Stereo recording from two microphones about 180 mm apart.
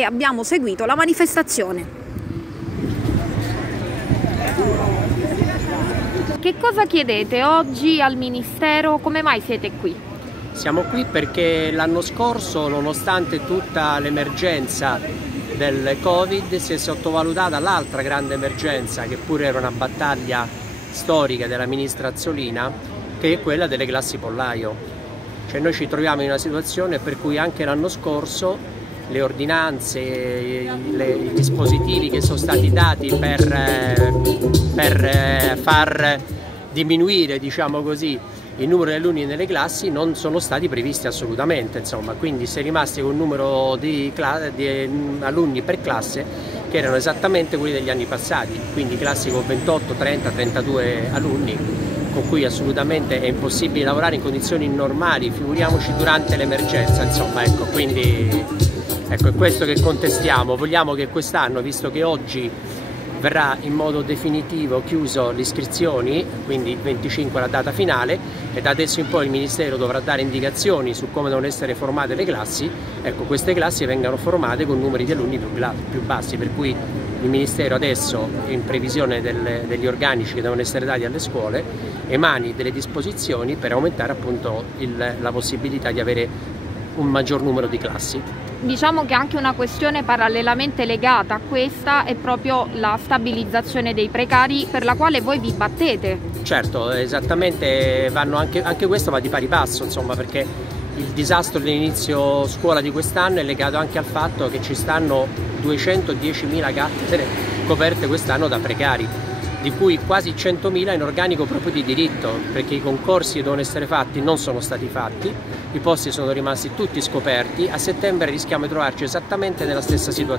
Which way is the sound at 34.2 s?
20° left (ahead or behind).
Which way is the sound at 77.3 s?
Centre (ahead or behind).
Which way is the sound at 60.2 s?
Centre (ahead or behind).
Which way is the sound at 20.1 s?
5° right (ahead or behind).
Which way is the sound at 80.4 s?
Centre (ahead or behind).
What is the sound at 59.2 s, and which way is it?
Speech, 5° left (ahead or behind).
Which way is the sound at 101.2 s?
Centre (ahead or behind).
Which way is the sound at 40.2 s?
Centre (ahead or behind).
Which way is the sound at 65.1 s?
Centre (ahead or behind).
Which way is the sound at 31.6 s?
5° right (ahead or behind).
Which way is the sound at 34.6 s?
Centre (ahead or behind).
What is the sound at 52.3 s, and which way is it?
Speech, centre (ahead or behind).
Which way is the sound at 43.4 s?
5° right (ahead or behind).